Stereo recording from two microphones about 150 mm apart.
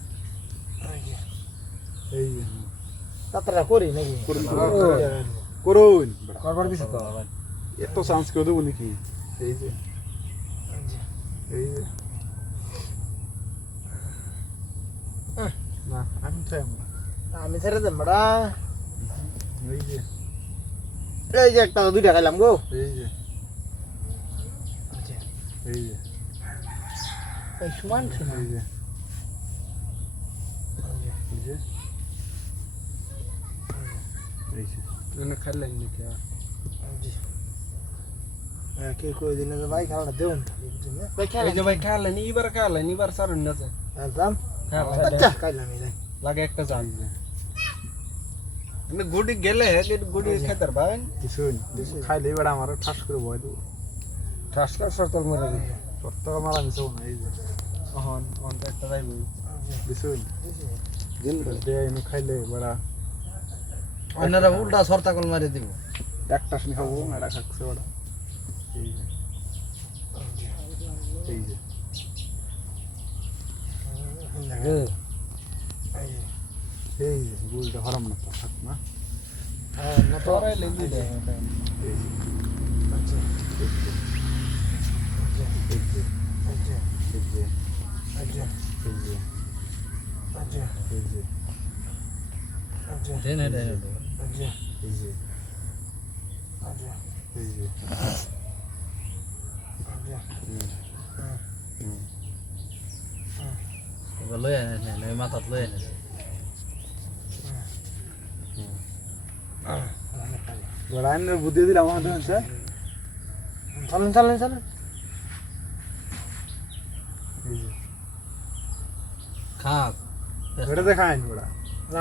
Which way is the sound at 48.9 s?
55° left (ahead or behind).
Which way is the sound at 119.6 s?
40° left (ahead or behind).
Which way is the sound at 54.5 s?
40° left (ahead or behind).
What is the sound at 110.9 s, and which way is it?
Speech, 10° left (ahead or behind).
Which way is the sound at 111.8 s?
30° left (ahead or behind).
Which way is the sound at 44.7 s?
35° left (ahead or behind).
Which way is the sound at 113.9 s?
25° left (ahead or behind).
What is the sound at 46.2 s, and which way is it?
Speech, 45° left (ahead or behind).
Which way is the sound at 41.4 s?
35° left (ahead or behind).